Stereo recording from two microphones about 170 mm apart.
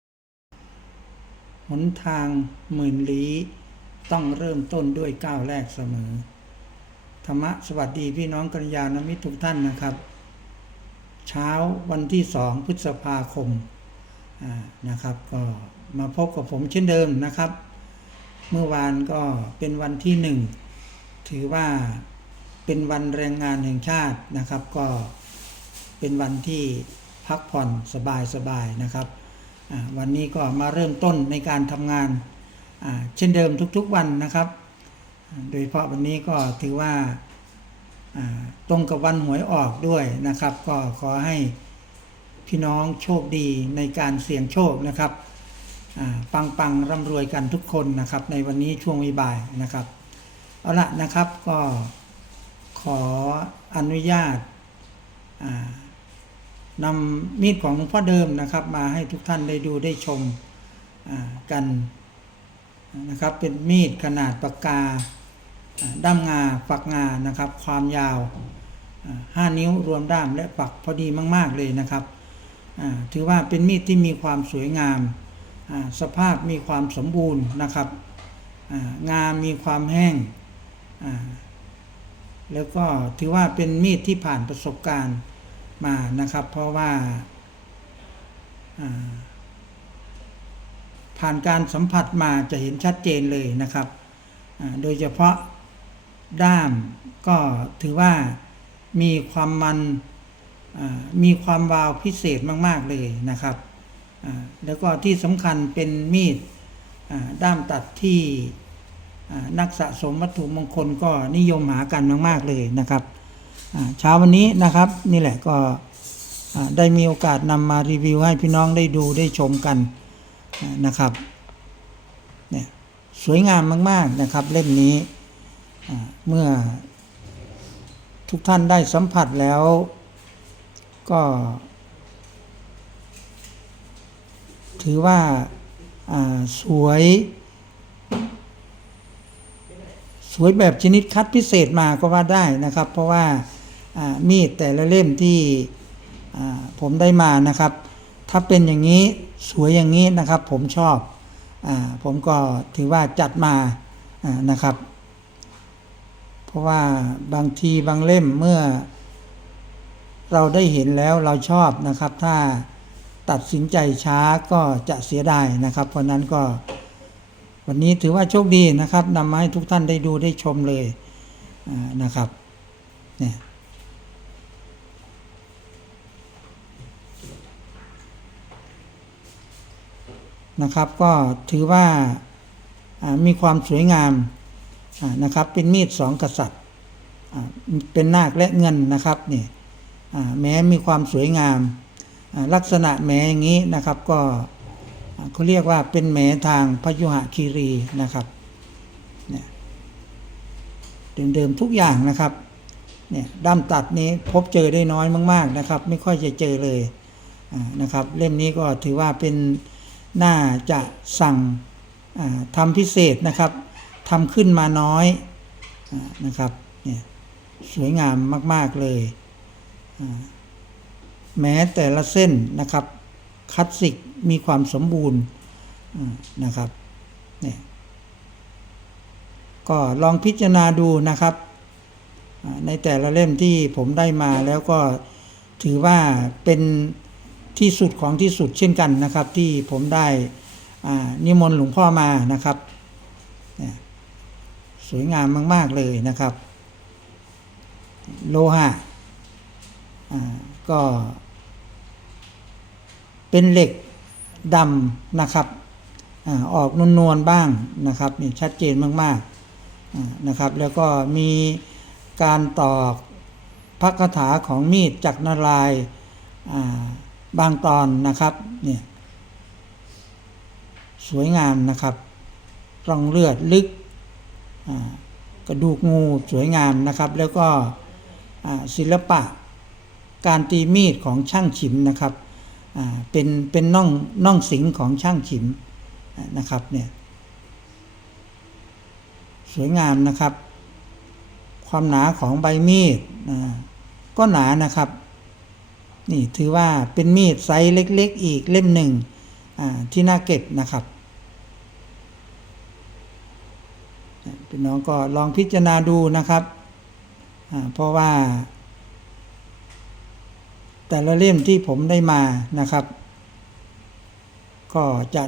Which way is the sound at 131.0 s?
30° right (ahead or behind).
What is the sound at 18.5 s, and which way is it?
Speech, 50° right (ahead or behind).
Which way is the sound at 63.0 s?
50° right (ahead or behind).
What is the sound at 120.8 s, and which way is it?
Speech, 40° right (ahead or behind).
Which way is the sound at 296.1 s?
30° right (ahead or behind).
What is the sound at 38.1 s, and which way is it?
Speech, 50° right (ahead or behind).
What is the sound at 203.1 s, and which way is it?
A man's voice, 30° right (ahead or behind).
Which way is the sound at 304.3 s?
35° right (ahead or behind).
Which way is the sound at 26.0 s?
50° right (ahead or behind).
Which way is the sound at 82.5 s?
50° right (ahead or behind).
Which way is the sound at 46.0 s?
50° right (ahead or behind).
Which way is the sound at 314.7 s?
30° right (ahead or behind).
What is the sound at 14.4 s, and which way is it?
Speech, 50° right (ahead or behind).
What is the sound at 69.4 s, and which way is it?
Speech, 50° right (ahead or behind).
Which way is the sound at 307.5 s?
30° right (ahead or behind).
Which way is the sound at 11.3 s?
50° right (ahead or behind).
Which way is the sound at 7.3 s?
50° right (ahead or behind).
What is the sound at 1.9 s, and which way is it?
Speech, 50° right (ahead or behind).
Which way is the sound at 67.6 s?
50° right (ahead or behind).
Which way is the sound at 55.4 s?
50° right (ahead or behind).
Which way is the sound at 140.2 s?
30° right (ahead or behind).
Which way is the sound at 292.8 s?
30° right (ahead or behind).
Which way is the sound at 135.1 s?
30° right (ahead or behind).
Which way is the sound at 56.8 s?
45° right (ahead or behind).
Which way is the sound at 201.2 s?
30° right (ahead or behind).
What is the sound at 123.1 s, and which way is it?
Speech, 35° right (ahead or behind).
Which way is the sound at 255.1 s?
30° right (ahead or behind).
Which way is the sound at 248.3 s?
30° right (ahead or behind).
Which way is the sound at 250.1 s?
30° right (ahead or behind).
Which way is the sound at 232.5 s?
35° right (ahead or behind).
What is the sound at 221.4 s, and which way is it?
A man's voice, 35° right (ahead or behind).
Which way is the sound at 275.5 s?
30° right (ahead or behind).